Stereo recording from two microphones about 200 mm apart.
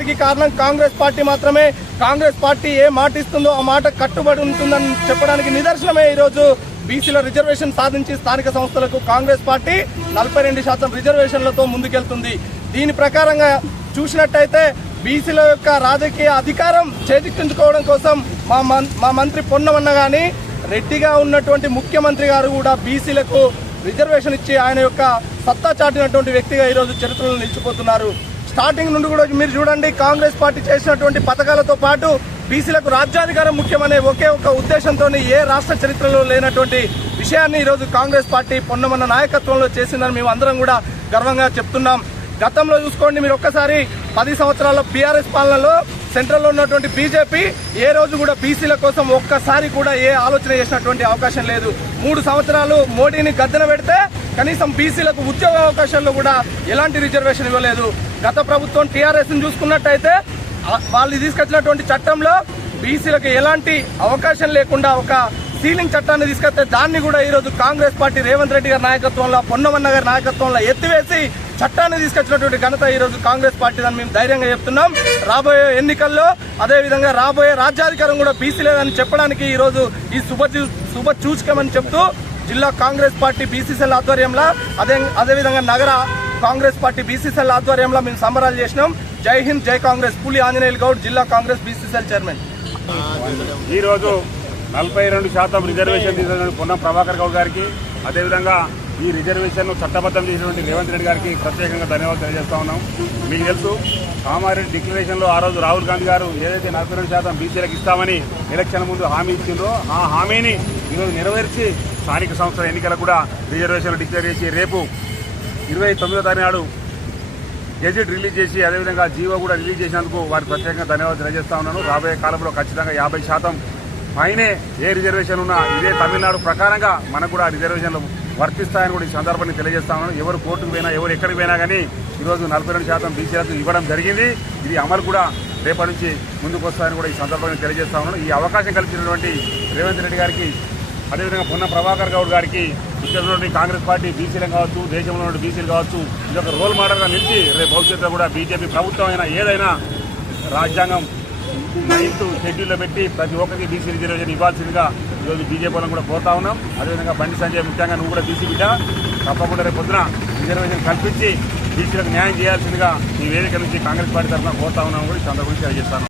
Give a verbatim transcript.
కారణం కాంగ్రెస్ పార్టీ మాత్రమే. కాంగ్రెస్ పార్టీ ఏ మాట ఇస్తుందో ఆ మాట కట్టుబడి ఉంటుందని చెప్పడానికి నిదర్శనమే ఈరోజు బీసీల రిజర్వేషన్ సాధించి స్థానిక సంస్థలకు కాంగ్రెస్ పార్టీ నలభై రెండు శాతం రిజర్వేషన్లతో ముందుకెళ్తుంది. దీని ప్రకారంగా చూసినట్టయితే బీసీల యొక్క రాజకీయ అధికారం చేజిక్కించుకోవడం కోసం మా మా మంత్రి పొన్నమన్న కానీ రెడ్డిగా ఉన్నటువంటి ముఖ్యమంత్రి గారు కూడా బీసీలకు రిజర్వేషన్ ఇచ్చి ఆయన యొక్క సత్తా చాటినటువంటి వ్యక్తిగా ఈరోజు చరిత్రలో నిలిచిపోతున్నారు. స్టార్టింగ్ నుండి కూడా మీరు చూడండి, కాంగ్రెస్ పార్టీ చేసినటువంటి పథకాలతో పాటు బీసీలకు రాజ్యాధికారం ముఖ్యమనే ఒకే ఒక ఉద్దేశంతో ఏ రాష్ట్ర చరిత్రలో లేనటువంటి విషయాన్ని ఈరోజు కాంగ్రెస్ పార్టీ పొన్నమన్న నాయకత్వంలో చేసిందని మేము అందరం కూడా గర్వంగా చెప్తున్నాం. గతంలో చూసుకోండి, మీరు ఒక్కసారి పది సంవత్సరాల బీఆర్ఎస్ పాలనలో సెంట్రల్లో ఉన్నటువంటి బీజేపీ ఏ రోజు కూడా బీసీల కోసం ఒక్కసారి కూడా ఏ ఆలోచన చేసినటువంటి అవకాశం లేదు. మూడు సంవత్సరాలు మోడీని గద్దెన పెడితే కనీసం బీసీలకు ఉద్యోగ అవకాశాల్లో కూడా ఎలాంటి రిజర్వేషన్ ఇవ్వలేదు. గత ప్రభుత్వం టీఆర్ఎస్ ని చూసుకున్నట్టయితే వాళ్ళు తీసుకొచ్చినటువంటి చట్టంలో బీసీలకు ఎలాంటి అవకాశం లేకుండా ఒక సీలింగ్ చట్టాన్ని తీసుకొస్తే దాన్ని కూడా ఈరోజు కాంగ్రెస్ పార్టీ రేవంత్ రెడ్డి గారి నాయకత్వంలో పొన్నమన్న గారి నాయకత్వంలో ఎత్తివేసి చట్టాన్ని తీసుకొచ్చినటువంటి ఘనత ఈరోజు కాంగ్రెస్ పార్టీ అని మేము ధైర్యంగా చెప్తున్నాం. రాబోయే ఎన్నికల్లో అదేవిధంగా రాబోయే రాజ్యాధికారం కూడా బీసీలేదని చెప్పడానికి ఈరోజు ఈ శుభ శుభ సూచకమని చెప్తూ జిల్లా కాంగ్రెస్ పార్టీ బీసీసీఎల్ ఆధ్వర్యంలో అదే అదేవిధంగా నగర కాంగ్రెస్ పార్టీ బీసీసీఎల్ ఆధ్వర్యంలో మేము సంబరాలు చేసినాం. జై హింద్, జై కాంగ్రెస్. పులి ఆంజనేయులు గౌడ్, జిల్లా కాంగ్రెస్ బీసీసీఎల్ చైర్మన్. ఈరోజు నలభై రెండు శాతం రిజర్వేషన్ తీసుకున్న పొన్నం ప్రభాకర్ గౌడ్ గారికి, అదేవిధంగా ఈ రిజర్వేషన్ చట్టబద్ధం చేసినటువంటి రేవంత్ రెడ్డి గారికి ప్రత్యేకంగా ధన్యవాదాలు తెలియజేస్తా ఉన్నాం. మీకు తెలుసు, కామారెడ్డి డిక్లరేషన్లో ఆ రోజు రాహుల్ గాంధీ గారు ఏదైతే నలభై రెండు శాతం బీసీలకు ఇస్తామని ఎలక్షన్ ముందు హామీ ఇచ్చిందో ఆ హామీని ఈరోజు నెరవేర్చి స్థానిక సంస్థల ఎన్నికలకు కూడా రిజర్వేషన్లు డిక్లేర్ చేసి రేపు ఇరవై తొమ్మిదో తారీఖు నాడు గెజెట్ రిలీజ్ చేసి అదేవిధంగా జీవో కూడా రిలీజ్ చేసినందుకు వారికి ప్రత్యేకంగా ధన్యవాదాలు తెలియజేస్తా ఉన్నాను. రాబోయే కాలంలో ఖచ్చితంగా యాభై శాతం పైనే ఏ రిజర్వేషన్ ఉన్నా ఇదే తమిళనాడు ప్రకారంగా మనకు కూడా రిజర్వేషన్లు వర్తిస్తాయని కూడా ఈ సందర్భాన్ని తెలియజేస్తా ఉన్నాను. ఎవరు కోర్టుకు పోయినా ఎవరు ఎక్కడికి పోయినా కానీ ఈరోజు నలభై రెండు శాతం బీసీలకు ఇవ్వడం జరిగింది. ఇది అమలు కూడా రేపటి నుంచి ముందుకు వస్తాయని కూడా ఈ సందర్భంగా తెలియజేస్తా ఉన్నాను. ఈ అవకాశం కల్పించినటువంటి రేవంత్ రెడ్డి గారికి, అదేవిధంగా పొన్నం ప్రభాకర్ గౌడ్ గారికి, ఇక్కడ కాంగ్రెస్ పార్టీ బీసీలు కావచ్చు, దేశంలో ఉన్న బీసీలు కావచ్చు, ఇది ఒక రోల్ మోడల్గా నిలిచి రేపు భవిష్యత్తులో కూడా బీజేపీ ప్రభుత్వం అయినా ఏదైనా రాజ్యాంగం నైన్త్ షెడ్యూల్లో పెట్టి ప్రతి ఒక్కరికి బీసీ రిజర్వేషన్ ఇవ్వాల్సిందిగా ఈరోజు బీజేపీ వాళ్ళని కూడా కోరుతా ఉన్నాం. అదేవిధంగా బండి సంజయ్, ముఖ్యంగా నువ్వు కూడా బీసీ బిడ్డ, తప్పకుండా రేపు పొద్దున రిజర్వేషన్ కల్పించి బీసీలకు న్యాయం చేయాల్సిందిగా ఈ వేదిక నుంచి కాంగ్రెస్ పార్టీ తరఫున కోరుతా ఉన్నాం కూడా ఈ సందర్భంగా తెలియజేస్తాను.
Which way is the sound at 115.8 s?
10° left (ahead or behind).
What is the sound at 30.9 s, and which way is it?
Speech, centre (ahead or behind).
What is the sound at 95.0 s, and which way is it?
Speech, 10° left (ahead or behind).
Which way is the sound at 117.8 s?
10° left (ahead or behind).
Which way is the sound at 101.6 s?
10° left (ahead or behind).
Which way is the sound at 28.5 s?
Centre (ahead or behind).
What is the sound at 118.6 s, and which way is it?
Speech, 15° left (ahead or behind).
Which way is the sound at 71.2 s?
Centre (ahead or behind).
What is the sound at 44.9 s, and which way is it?
Speech, centre (ahead or behind).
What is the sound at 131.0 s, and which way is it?
Speech, 10° left (ahead or behind).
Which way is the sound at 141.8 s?
5° left (ahead or behind).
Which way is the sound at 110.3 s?
5° left (ahead or behind).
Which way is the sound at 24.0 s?
5° left (ahead or behind).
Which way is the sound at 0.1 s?
Centre (ahead or behind).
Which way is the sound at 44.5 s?
15° right (ahead or behind).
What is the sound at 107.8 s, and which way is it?
Speech, 5° left (ahead or behind).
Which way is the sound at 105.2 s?
10° left (ahead or behind).